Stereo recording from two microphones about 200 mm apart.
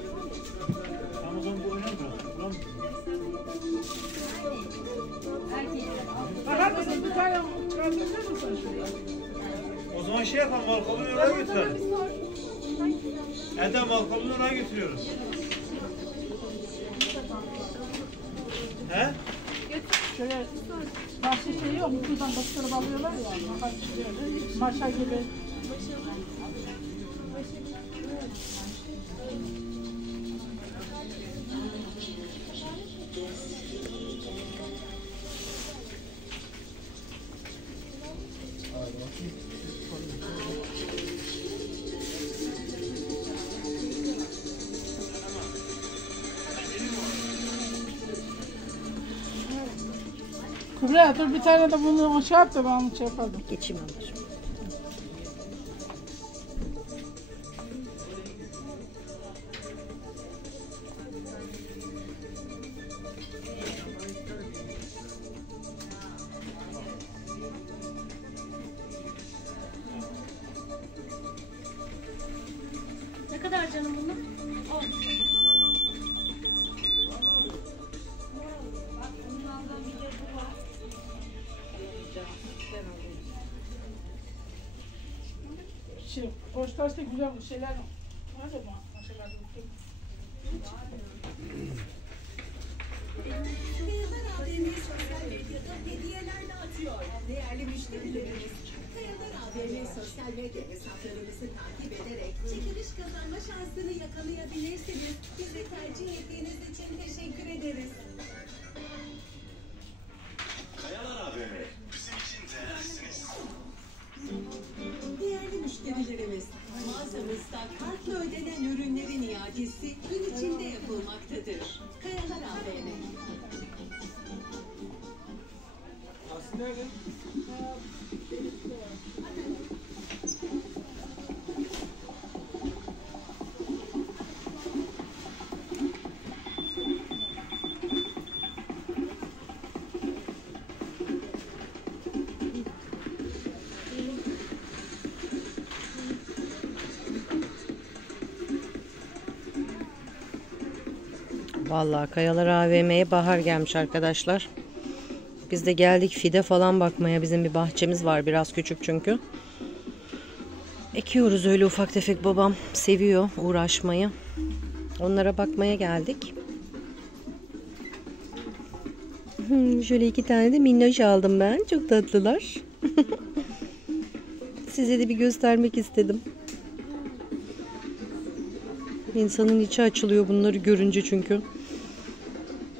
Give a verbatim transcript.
Bakar mısın? Bir tane kaldırır mısın şuraya? O zaman şey yapalım, balkonunu oraya götürelim. Erdem balkonunu oraya götürüyoruz. He? Şöyle başka şey yok mu? Şuradan bastırıp alıyorlar ya. Maşa gibi. Kübra dur bir tane de bunu şey yap da ben onu şey yapardım. Geçeyim alır. Ne kadar canım bunun? on. Şey, Koçtaş'ta güzel şeyler var ama maşallah yok. Kayalar A V M sosyal medyada hediyelerle atıyor. Değerli müşterilerimiz, Kayalar A V M sosyal medya hesaplarımızı takip ederek çekiliş kazanma şansını yakalayabilirsiniz. Bizi tercih ettiğiniz için teşekkür ederiz. Kayalar A V M, bizim için değersiniz. Değerli müşterilerimiz, mağazamızda kartla ödenen ürünlerin iadesi gün içinde yapılmaktadır. Kayalar A V M. Aslı nerede? Vallahi Kayalar A V M'ye bahar gelmiş arkadaşlar. Biz de geldik fide falan bakmaya. Bizim bir bahçemiz var, biraz küçük çünkü. Ekiyoruz öyle ufak tefek, babam seviyor uğraşmayı. Onlara bakmaya geldik. Şöyle iki tane de minnoş aldım ben. Çok tatlılar. Size de bir göstermek istedim. İnsanın içi açılıyor bunları görünce çünkü.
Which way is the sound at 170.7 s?
Centre (ahead or behind).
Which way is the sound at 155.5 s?
Centre (ahead or behind).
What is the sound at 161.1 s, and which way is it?
Speech, 5° right (ahead or behind).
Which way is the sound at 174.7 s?
Centre (ahead or behind).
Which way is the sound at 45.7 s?
55° left (ahead or behind).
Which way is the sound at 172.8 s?
5° left (ahead or behind).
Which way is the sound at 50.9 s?
25° right (ahead or behind).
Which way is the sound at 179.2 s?
Centre (ahead or behind).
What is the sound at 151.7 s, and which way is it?
Speech, centre (ahead or behind).